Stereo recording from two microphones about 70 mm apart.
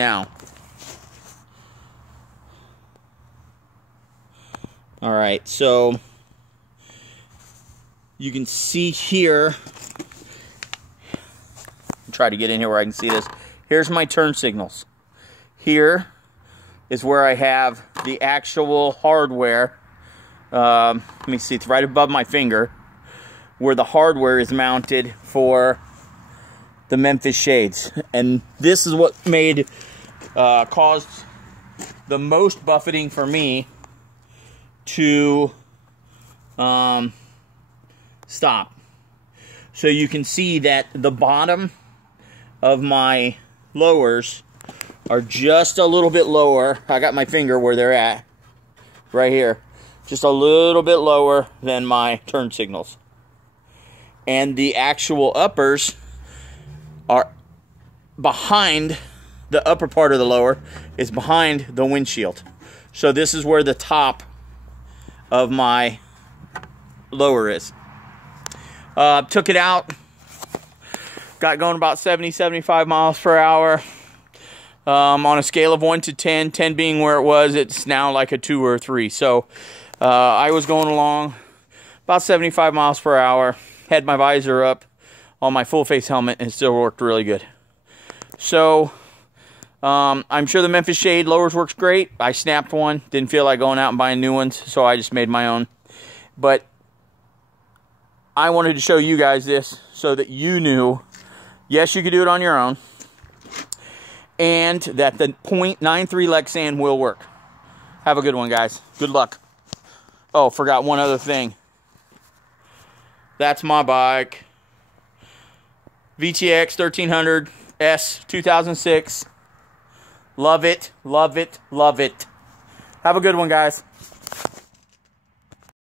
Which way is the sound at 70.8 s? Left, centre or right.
Right.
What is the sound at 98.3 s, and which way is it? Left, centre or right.
Speech, right.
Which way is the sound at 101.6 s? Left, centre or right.
Right.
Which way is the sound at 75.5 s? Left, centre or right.
Centre.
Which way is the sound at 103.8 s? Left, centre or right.
Right.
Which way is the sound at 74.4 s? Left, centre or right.
Centre.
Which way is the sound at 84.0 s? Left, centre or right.
Right.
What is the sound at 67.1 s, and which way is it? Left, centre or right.
Speech, centre.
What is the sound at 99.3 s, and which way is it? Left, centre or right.
Speech, right.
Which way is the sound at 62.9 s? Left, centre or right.
Centre.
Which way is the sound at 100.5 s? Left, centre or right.
Right.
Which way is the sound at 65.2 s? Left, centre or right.
Centre.